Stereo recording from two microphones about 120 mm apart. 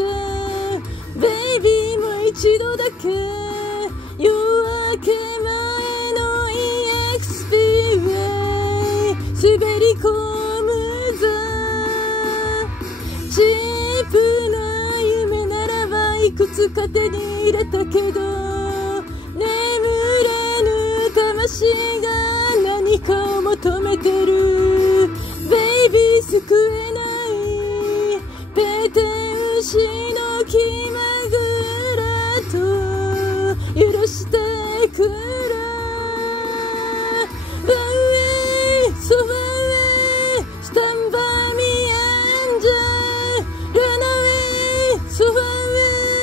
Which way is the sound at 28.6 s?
50° left (ahead or behind).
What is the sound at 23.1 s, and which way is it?
Music, 35° left (ahead or behind).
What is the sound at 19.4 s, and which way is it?
Music, 40° left (ahead or behind).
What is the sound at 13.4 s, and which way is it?
Music, 40° left (ahead or behind).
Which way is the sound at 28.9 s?
35° left (ahead or behind).